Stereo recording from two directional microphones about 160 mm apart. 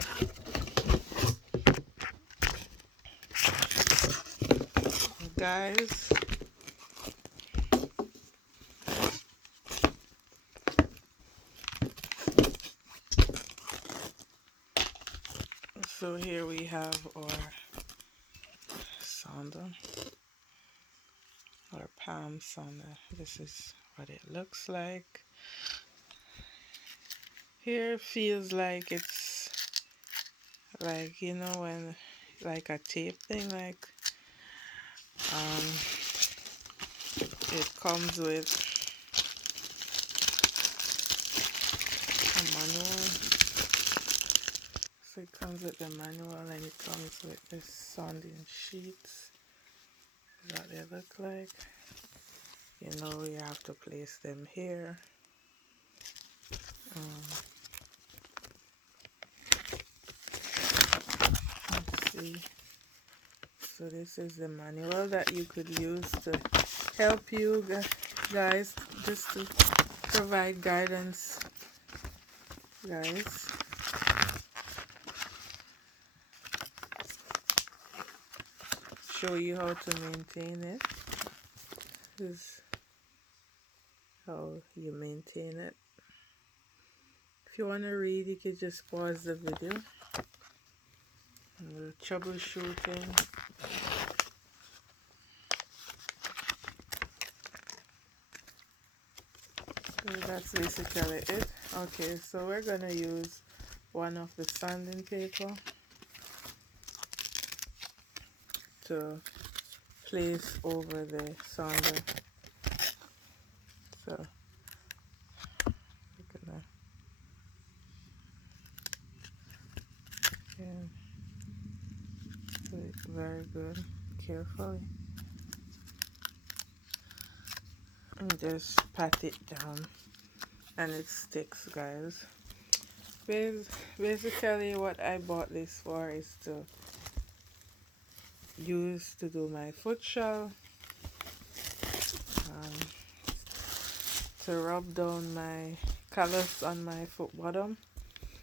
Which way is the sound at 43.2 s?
35° left (ahead or behind).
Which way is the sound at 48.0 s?
15° right (ahead or behind).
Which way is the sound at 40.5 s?
20° left (ahead or behind).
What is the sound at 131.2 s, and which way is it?
Speech, 10° right (ahead or behind).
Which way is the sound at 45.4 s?
5° right (ahead or behind).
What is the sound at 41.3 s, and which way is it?
Crumpling, 45° left (ahead or behind).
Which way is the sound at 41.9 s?
65° left (ahead or behind).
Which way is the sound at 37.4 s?
25° left (ahead or behind).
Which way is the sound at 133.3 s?
5° right (ahead or behind).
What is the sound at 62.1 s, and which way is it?
Speech, 15° right (ahead or behind).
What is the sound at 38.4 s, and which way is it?
Crumpling, 40° left (ahead or behind).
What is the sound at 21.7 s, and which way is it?
Speech, centre (ahead or behind).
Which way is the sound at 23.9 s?
5° right (ahead or behind).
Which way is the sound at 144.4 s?
5° right (ahead or behind).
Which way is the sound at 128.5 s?
15° right (ahead or behind).